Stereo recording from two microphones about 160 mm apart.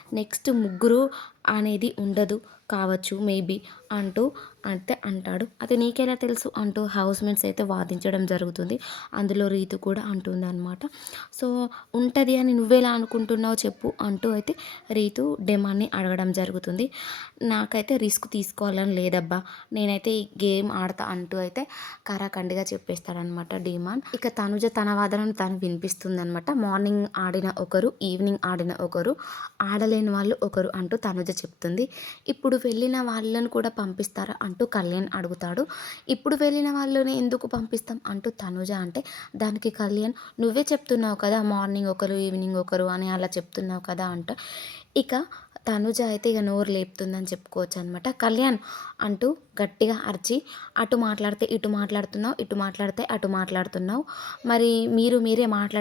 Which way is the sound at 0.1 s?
30° left (ahead or behind).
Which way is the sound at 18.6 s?
35° left (ahead or behind).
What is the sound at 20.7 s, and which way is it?
A woman's voice, 20° left (ahead or behind).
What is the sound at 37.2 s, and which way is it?
A woman's voice, 25° left (ahead or behind).